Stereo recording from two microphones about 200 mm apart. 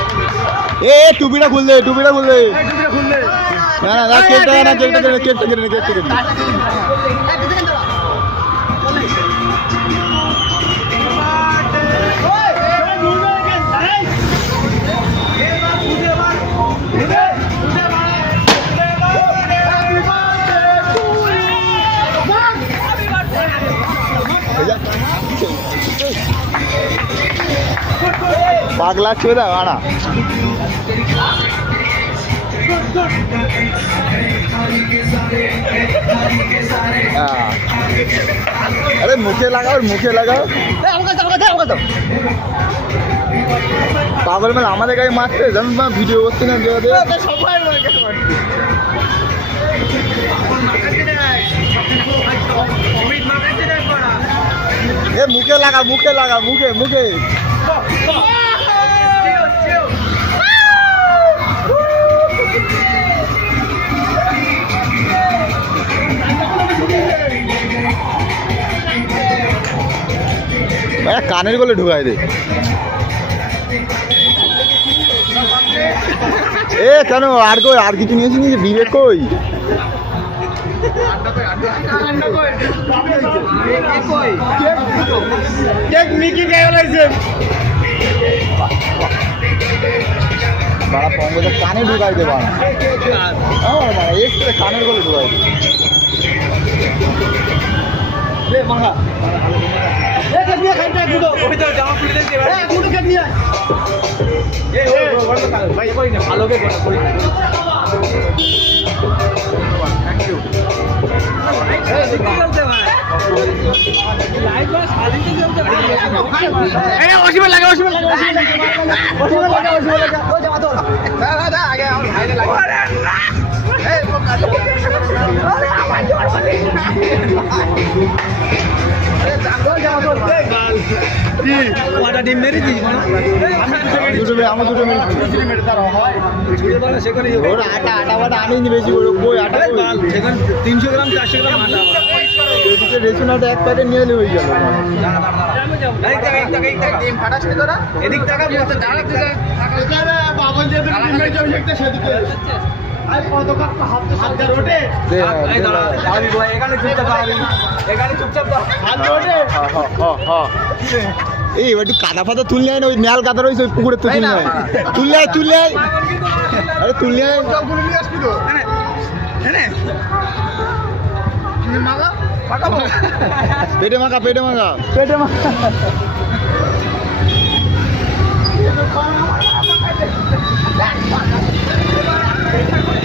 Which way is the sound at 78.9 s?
5° left (ahead or behind).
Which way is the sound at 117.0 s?
65° left (ahead or behind).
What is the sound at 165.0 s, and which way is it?
A man's voice, 40° right (ahead or behind).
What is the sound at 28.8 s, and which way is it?
Speech, 10° right (ahead or behind).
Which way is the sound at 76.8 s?
5° right (ahead or behind).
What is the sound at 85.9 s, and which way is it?
A man's voice, 40° left (ahead or behind).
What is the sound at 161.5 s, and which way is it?
A man's voice, 40° right (ahead or behind).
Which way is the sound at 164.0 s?
Centre (ahead or behind).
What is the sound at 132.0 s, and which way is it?
Speech, 50° left (ahead or behind).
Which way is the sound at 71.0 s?
5° right (ahead or behind).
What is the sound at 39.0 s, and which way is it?
Speech, 15° right (ahead or behind).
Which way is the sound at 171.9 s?
40° left (ahead or behind).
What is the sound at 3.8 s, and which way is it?
A man's voice, 30° right (ahead or behind).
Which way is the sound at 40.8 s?
50° right (ahead or behind).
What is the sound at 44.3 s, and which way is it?
Speech, 10° right (ahead or behind).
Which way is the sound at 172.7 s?
60° right (ahead or behind).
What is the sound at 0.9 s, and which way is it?
A man's voice, 30° right (ahead or behind).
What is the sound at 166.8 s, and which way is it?
A man's voice, 55° right (ahead or behind).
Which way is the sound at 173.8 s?
45° right (ahead or behind).